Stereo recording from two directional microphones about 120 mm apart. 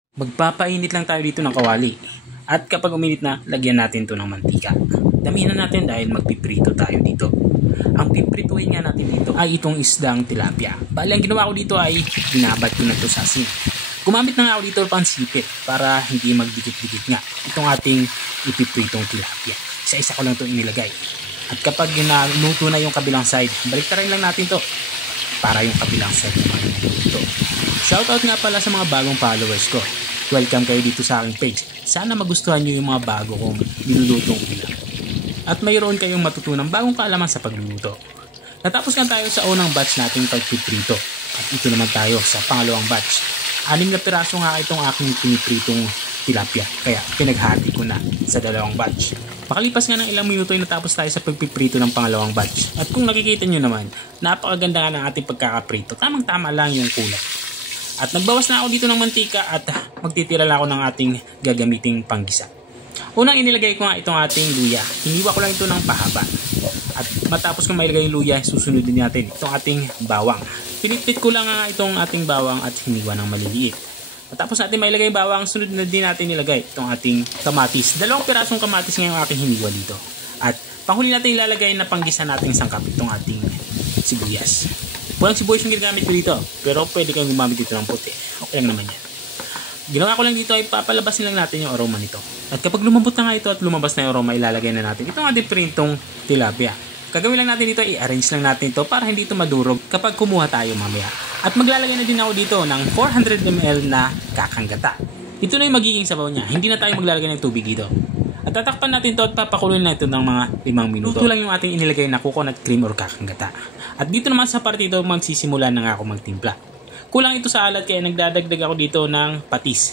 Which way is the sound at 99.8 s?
45° right (ahead or behind).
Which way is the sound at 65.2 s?
30° right (ahead or behind).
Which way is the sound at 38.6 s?
30° right (ahead or behind).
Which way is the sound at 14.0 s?
30° right (ahead or behind).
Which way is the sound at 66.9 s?
35° right (ahead or behind).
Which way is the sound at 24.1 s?
30° right (ahead or behind).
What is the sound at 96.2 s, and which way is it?
A man's voice, 35° right (ahead or behind).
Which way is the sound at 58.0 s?
40° right (ahead or behind).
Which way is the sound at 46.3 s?
30° right (ahead or behind).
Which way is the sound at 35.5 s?
35° right (ahead or behind).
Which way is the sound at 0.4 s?
25° right (ahead or behind).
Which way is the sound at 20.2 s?
25° right (ahead or behind).